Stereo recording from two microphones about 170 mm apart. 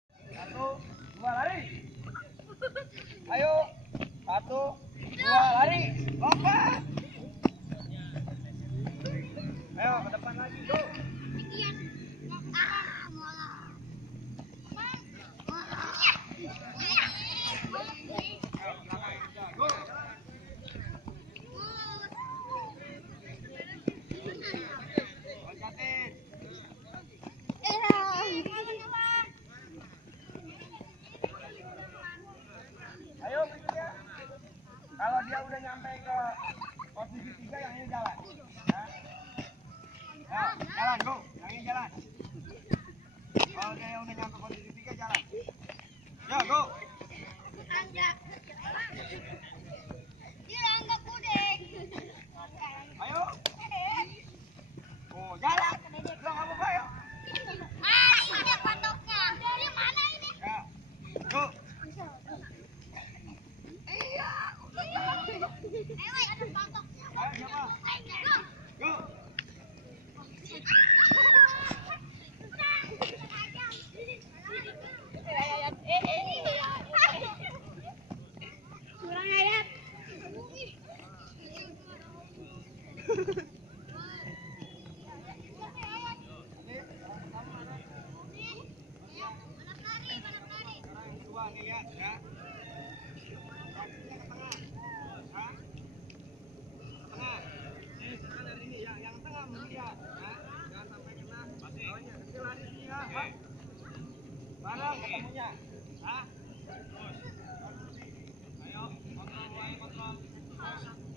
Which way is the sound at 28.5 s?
40° right (ahead or behind).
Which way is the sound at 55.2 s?
15° right (ahead or behind).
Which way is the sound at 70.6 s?
50° right (ahead or behind).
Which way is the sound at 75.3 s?
30° right (ahead or behind).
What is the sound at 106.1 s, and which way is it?
Vehicle, 35° right (ahead or behind).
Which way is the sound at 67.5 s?
40° right (ahead or behind).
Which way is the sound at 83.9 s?
35° right (ahead or behind).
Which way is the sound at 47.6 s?
50° left (ahead or behind).